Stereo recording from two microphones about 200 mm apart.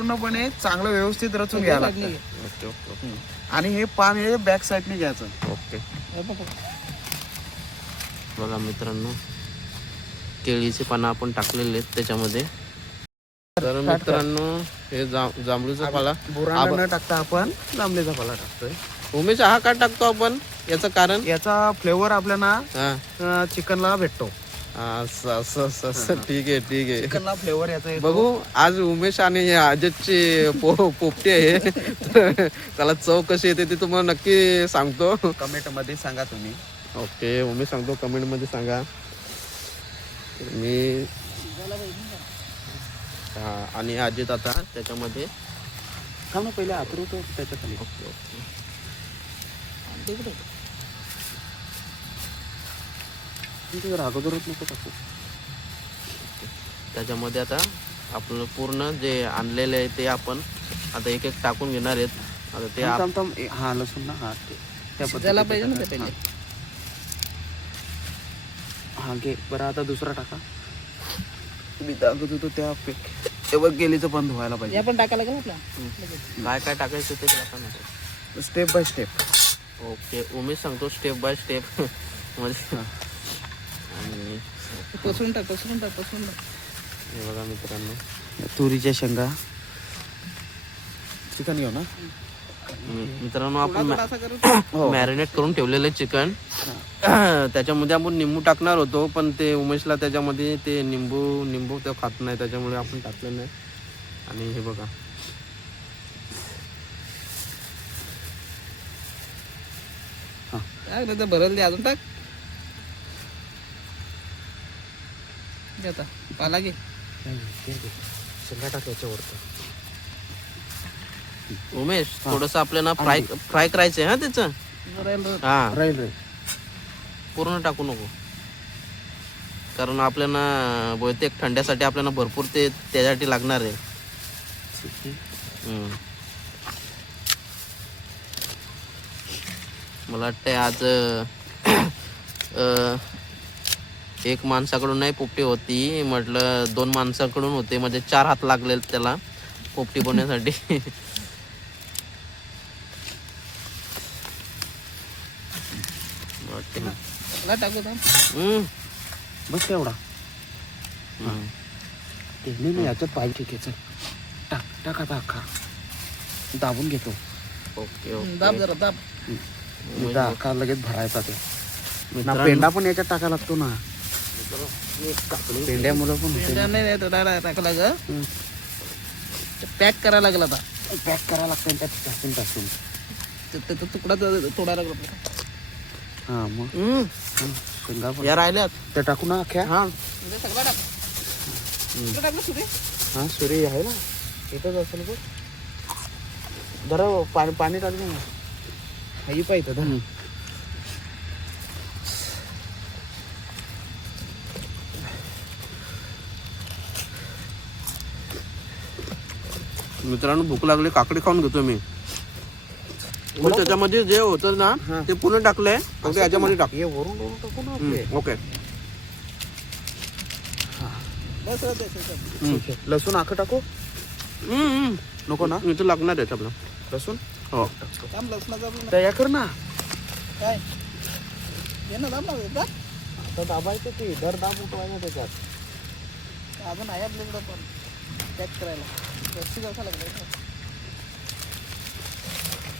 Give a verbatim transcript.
पूर्णपणे चांगलं व्यवस्थित रचून घ्यायला लागतं. आणि हे पान हे बॅक साईडने घ्यायचं. ओके बघा मित्रांनो, केळीचे पानं आपण टाकलेले आहेत त्याच्यामध्ये. तर मित्रांनो हे जांभळीचा पाला बुरांडा न टाकता आपण जांभळीचा पाला टाकतोय. उमेश हा का टाकतो आपण? याचं कारण याचा फ्लेवर आपल्याला चिकनला भेटतो. ठीक आहे ठीक आहे. चिकनला फ्लेवर याचा बघू. आज उमेश आणि अजयची पोपटी आहे, त्याला चव कशी येते ते तुम्हाला नक्की सांगतो. कमेंट मध्ये सांगा तुम्ही. ओके उमेश सांगतो, कमेंट मध्ये सांगा. मी हा आणि अजित आता त्याच्यामध्ये थांब ना, पहिले आतरवतो त्याच्या खाली. ओके ओके अगोदरच नको टाकू. त्याच्यामध्ये आता आपलं पूर्ण जे आणलेलं आहे ते आपण आता एक एक टाकून घेणार आहेत. आता ते हा लसूण ना हा त्याला पाहिजे ना पहिले. हा घे बरं. आता दुसरा टाका. मी टाकत होतो त्या तेव्हा गेलीचं पण धुवायला पाहिजे. आपण टाकायला लागेल आपल्याला काय काय टाकायचं ते टाका step by step. Okay Umesh सांगतो स्टेप बाय स्टेप मध्ये. आणि पसरून टाक पसरून टाक पसरून टाक. हे बघा मित्रांनो, तुरीच्या शेंगा चिकन घेऊ ना मित्रांनो. आपण मॅरिनेट करून ठेवलेलं चिकन त्याच्यामध्ये आपण निंबू टाकणार होतो, पण ते उमेशला त्याच्यामध्ये ते निंबू निंबू ते खात नाही, त्याच्यामुळे आपण टाकलं नाही. आणि हे बघा हा भरल दे अजून टाक. आता पाला घे शेंगा टाक याच्यावरती. उमेश थोडस आपल्याला फ्राय फ्राय करायचंय हा त्याचं. हा राहील राहील पूर्ण टाकू नको, कारण आपल्याला बहुतेक थंड्यासाठी आपल्याला भरपूर ते त्यासाठी लागणार आहे. मला वाटतंय आज एक माणसाकडून नाही पोपटी होती, म्हटलं दोन माणसाकडून होते, म्हणजे चार हात लागले त्याला पोपटी बनवण्यासाठी. बस एवढा नाही याच्यात पाहिजे. ठीक आहे टाक टाक आता अख्खा दाबून घेतो. ओके दाब जरा दाब अख्खा लगेच भरायचा. ते पेंडा पण याच्यात टाकायला लागतो ना. पेंड्या मुलं पण टाकला ग पॅक करायला लागला. आता पॅक करायला लागतं त्यात टाकून टाकून त्याचा तुकडा तोडा लागला. हा मग शेंगा या राहिल्यात त्या टाकू ना अख्ख्या. हा सगळं टाक. हा सुरे आहे ना येतच असेल बघ. जरा पाणी पाणी टाकलं ना हाई पाहिजे. धन मित्रांनो भूक लागली, काकडी खाऊन घेतो मी. त्याच्यामध्ये जे होतं ना ते पूर्ण टाकलंय. ओके याच्यामध्ये टाक वरून वरून टाकू ना. ओके लसूण आखं टाकू नको ना, इथं लागणार आहे आपलं लसूण. हो तयार कर ना. काय आता दाबायचं ते दर दाब उठवायचं त्याच्यात. अजून आहे आपल्याकडं पण पॅक करायला.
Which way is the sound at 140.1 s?
Centre (ahead or behind).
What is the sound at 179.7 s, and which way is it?
Speech, 60° right (ahead or behind).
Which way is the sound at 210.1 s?
10° right (ahead or behind).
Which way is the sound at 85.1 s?
55° right (ahead or behind).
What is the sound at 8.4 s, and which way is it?
Speech, 5° left (ahead or behind).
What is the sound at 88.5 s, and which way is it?
Speech, centre (ahead or behind).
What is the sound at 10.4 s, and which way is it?
Speech, centre (ahead or behind).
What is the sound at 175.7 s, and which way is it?
Speech, 5° right (ahead or behind).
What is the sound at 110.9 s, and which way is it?
A man's voice, 55° right (ahead or behind).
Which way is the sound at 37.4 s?
10° left (ahead or behind).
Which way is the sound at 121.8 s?
5° left (ahead or behind).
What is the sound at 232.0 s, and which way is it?
Speech, 25° right (ahead or behind).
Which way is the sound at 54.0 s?
15° right (ahead or behind).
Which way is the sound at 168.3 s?
65° right (ahead or behind).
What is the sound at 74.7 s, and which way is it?
Speech, 35° right (ahead or behind).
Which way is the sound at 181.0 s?
35° left (ahead or behind).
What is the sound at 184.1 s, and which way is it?
Speech, 55° right (ahead or behind).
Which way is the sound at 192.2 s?
40° left (ahead or behind).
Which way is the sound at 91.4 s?
25° right (ahead or behind).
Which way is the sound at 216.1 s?
20° right (ahead or behind).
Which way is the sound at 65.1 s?
60° right (ahead or behind).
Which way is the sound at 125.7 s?
20° left (ahead or behind).